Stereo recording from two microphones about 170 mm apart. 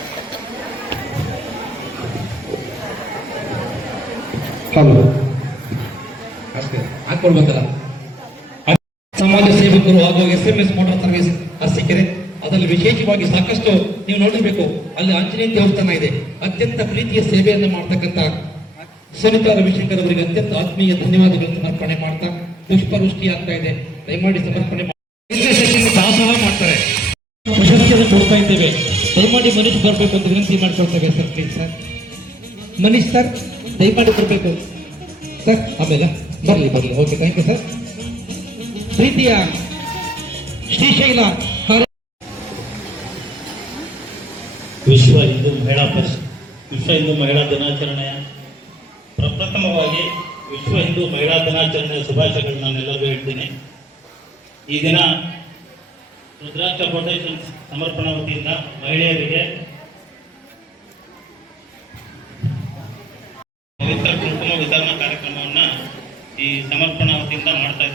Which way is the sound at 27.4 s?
30° right (ahead or behind).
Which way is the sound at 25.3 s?
70° left (ahead or behind).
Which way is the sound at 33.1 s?
40° right (ahead or behind).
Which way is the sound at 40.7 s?
35° right (ahead or behind).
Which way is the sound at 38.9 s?
40° right (ahead or behind).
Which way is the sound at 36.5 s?
50° right (ahead or behind).